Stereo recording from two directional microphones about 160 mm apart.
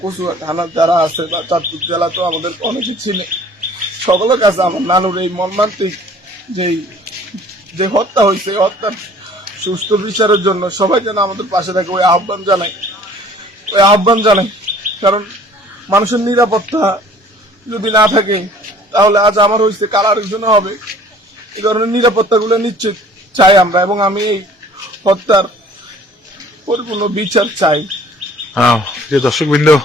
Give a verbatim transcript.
কচুয়া থানার যারা আছে বা চাঁদপুর জেলা তো আমাদের অনেক ছিলেন, সকলের কাছে আমার নানুর এই মর্মান্তিক যে যে হত্যা হয়েছে হত্যার সুষ্ঠু বিচারের জন্য সবাই যেন আমাদের পাশে থাকে ওই আহ্বান জানাই ওই আহ্বান জানাই কারণ মানুষের নিরাপত্তা যদি না থাকে তাহলে আজ আমার হয়েছে কাল আরেকজনে হবে, এই ধরনের নিরাপত্তাগুলো নিশ্চিত চাই আমরা এবং আমি এই হত্যার পরিপূর্ণ বিচার চাই। দর্শকবৃন্দ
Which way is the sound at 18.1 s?
25° right (ahead or behind).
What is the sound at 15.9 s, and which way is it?
A man's voice, 20° right (ahead or behind).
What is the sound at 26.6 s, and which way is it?
A man's voice, 30° right (ahead or behind).